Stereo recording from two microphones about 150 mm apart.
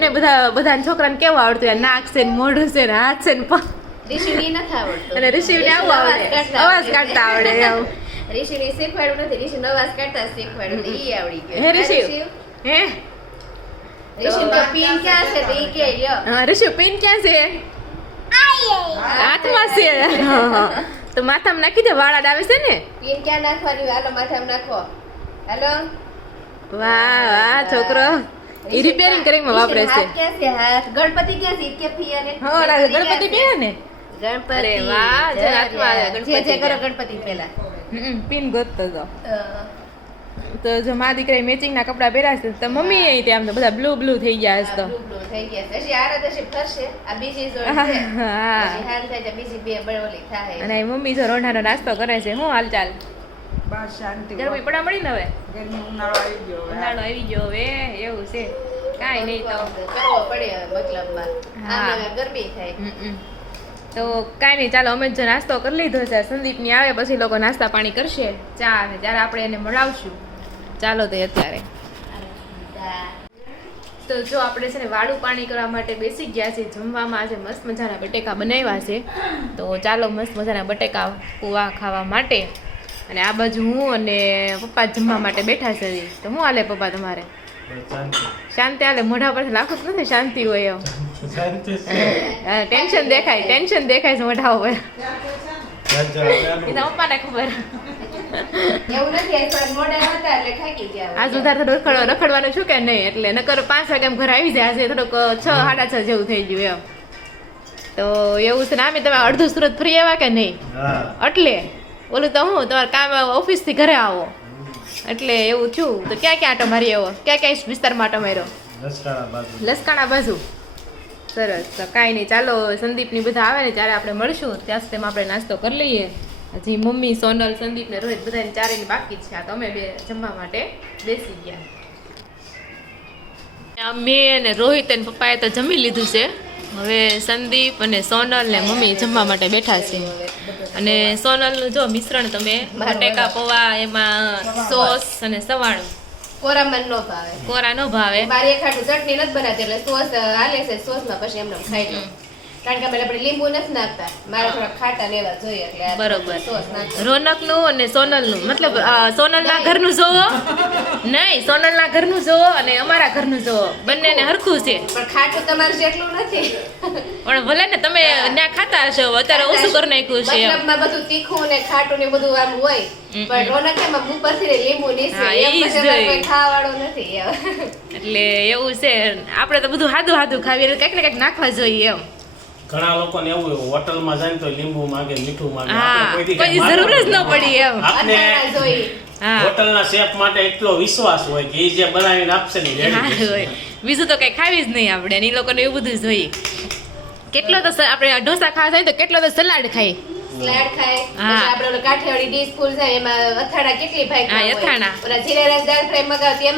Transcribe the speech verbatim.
ને બધા બધાના છોકરાને કેવું આવડતું હોય, નાક છે ને મોઢું છે ને હાથ છે ને પગ. ઋષિને નથી આવડતું અને ઋષિને આવું આવડે, અવાજ કાઢતા આવડે. એવું ઋષિને શીખવાડ્યું નથી, ઋષિને અવાજ કાઢતા શીખવાડ્યું, ઈ આવડી ગયું. હે ઋષિ, હે ઋષિ તો પિન ક્યાં છે તો ઈ કે લ્યો. હા ઋષિ પિન ક્યાં છે? હાથમાં છે. તો માથામાં નાખી દે, વાળા આવે છે ને. પિન ક્યાં નાખવાની? હાલો માથામાં નાખો. હાલો. વાહ વાહ છોકરો, ઈ રિપેરિંગ કરીને વાપરે છે. હાથ ક્યાં છે? હાથ. ગણપતિ ક્યાં છે? કે ફિયાને. હો ગણપતિ પે ને. ગણપતિ. અરે વાહ, જે હાથમાં આવે ગણપતિ. જે જે કરો ગણપતિ પહેલા. હમ પિન ગોતતો તો. તો જો મા દીકરાએ મેચિંગ ના કપડા પહેર્યા છે, તો મમ્મી એ ત્યાં તો બધા બ્લુ બ્લુ થઈ ગયા છે. તો બ્લુ થઈ ગયા છે. હજી આરા દશે ફરશે. આ બીજી જોડી છે. હા હજી હાલ થાય તો બીજી બે બળવલી થાય. અને મમ્મી જો રોંઢાનો નાસ્તો કરે છે. હું હાલચાલ? બસ શાંતિ. ગરમી પડા મળી ને હવે? ગરમી ઉનાળો આવી ગયો. ઉનાળો આવી ગયો હવે, એવું છે. કાઈ નહીં તો કરવો પડે મતલબમાં. આમ ગરમી થાય. તો કાંઈ નહીં, ચાલો અમે જો નાસ્તો કરી લીધો છે. સંદીપની આવે પછી લોકો નાસ્તા પાણી કરશે, ચા ને ત્યારે આપણે એને મળાવશું. ચાલો તો અત્યારે તો જો આપણે છે ને વાળું પાણી કરવા માટે બેસી ગયા છે. જમવામાં આજે મસ્ત મજાના બટેકા બનાવ્યા છે, તો ચાલો મસ્ત મજાના બટેકા કુવા ખાવા માટે. અને આ બાજુ હું અને પપ્પા જમવા માટે બેઠા છે. તો શું હાલે પપ્પા તમારે? શાંતિ હાલે? મોઢા પરથી લાખું જ નથી શાંતિ હોય એવું. ટેન્શન દેખાય, ટેન્શન દેખાય છે મોઢા ઉપર. એના પપ્પાને ખબર. આ સુધાર થોડું રખડવાનું છું કે નહીં, એટલે નકર પાંચ વાગે એમ ઘર આવી જાય. આજે થોડુંક છ સાડા છ જેવું થઈ ગયું એમ. તો એવું છે ને. આમે તમે અડધું સુરત ફરી આવ્યા કે નહીં? એટલે બોલું તો હું તમારે કામ ઓફિસ થી ઘરે આવો એટલે એવું છું. તો ક્યાં ક્યાં આટો મારી આવો? ક્યાં ક્યાં વિસ્તારમાં આટો માર્યો? લસકાણા બાજુ. સરસ. તો કાંઈ નહીં, ચાલો સંદીપની બધા આવે ને ત્યારે આપણે મળશું. ત્યાં સુધી આપણે નાસ્તો કરી લઈએ. હજી મમ્મી, સોનલ, સંદીપ ને રોહિત બધાને ચારેની બાકી જ છે. આ તો અમે બે જમવા માટે બેસી ગયા. મેં અને રોહિત અને પપ્પાએ તો જમી લીધું છે. હવે સંદીપ અને સોનલ ને મમ્મી જમવા માટે બેઠા છે. અને સોનલનું જો મિશ્રણ તમે બટેકા પૌવા, એમાં સોસ અને સવાણું. કોરા મન નો ભાવે, કોરા નો ભાવે. મારી એક ખાટું ચટણી નથી બનાવતી એટલે સોસ હાલે છે. સોસમાં પછી એમને ખાઈ લો, કારણ કે આપણે લીંબુ નથી નાખતા. મારા થોડા ખાટા લેવા જોઈએ એટલે બરોબર. રોનક નું અને સોનલ નું મતલબ સોનલ ના ઘરનું જોવો નહીં, સોનલ ના ઘરનું જોવો અને અમારા ઘરનું જોવો, બંને ને હરખું છે. પણ ખાટું તમારે જેટલું નથી. પણ ભલે ને તમે ત્યાં ખાતા હશો, અત્યારે ઓછું કરી નાખ્યું છે. મતલબમાં બધું તીખું ને ખાટું ને બધું આમ હોય, પણ રોનક એમાં ઉપરથી લીંબુ નીચે ખાવાવાળો નથી એટલે એવું છે. આપણે તો બધું હાદું હાદું ખાવીએ, કંઈક ને કંઈક નાખવા જોઈએ એમ. ઘણા લોકોને એવું હોટલમાં જાય તો લીંબુ માંગે, મીઠું માંગે, કોઈ જરૂર જ ન પડી એમ. આપણે હોટલના શેફ માટે એટલો વિશ્વાસ હોય કે એ જે બનાવીને આપશે ને રેડી હોય, બીજું તો કઈ ખાવી જ નહીં આપણે. એ લોકોને એવું બધું જોઈએ. કેટલો તો આપણે ઢોસા ખાવા જાય તો કેટલો તો સલાડ ખાય, સલાડ ખાય. આપણે કાઠિયાવાડી ડીશ ફૂલ જાય એમાં અથાણા કેટલી ભાઈ. હા અથાણા. ઓલા જીરા રાઈસ દાળ ફ્રાય મગાવતી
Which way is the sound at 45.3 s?
5° left (ahead or behind).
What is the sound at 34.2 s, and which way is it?
A woman's voice, 10° left (ahead or behind).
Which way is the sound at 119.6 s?
20° left (ahead or behind).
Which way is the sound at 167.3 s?
Centre (ahead or behind).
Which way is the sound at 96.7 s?
10° left (ahead or behind).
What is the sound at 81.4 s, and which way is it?
A woman's voice, 5° left (ahead or behind).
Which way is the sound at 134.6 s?
Centre (ahead or behind).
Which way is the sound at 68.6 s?
10° left (ahead or behind).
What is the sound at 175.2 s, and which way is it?
A woman's voice, centre (ahead or behind).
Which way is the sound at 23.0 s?
20° left (ahead or behind).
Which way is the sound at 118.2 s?
20° left (ahead or behind).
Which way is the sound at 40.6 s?
20° left (ahead or behind).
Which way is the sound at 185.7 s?
Centre (ahead or behind).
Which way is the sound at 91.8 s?
5° left (ahead or behind).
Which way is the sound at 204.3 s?
5° left (ahead or behind).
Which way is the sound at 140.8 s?
5° left (ahead or behind).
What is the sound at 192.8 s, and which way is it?
A woman's voice, centre (ahead or behind).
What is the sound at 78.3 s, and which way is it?
A woman's voice, 10° right (ahead or behind).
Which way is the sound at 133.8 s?
10° left (ahead or behind).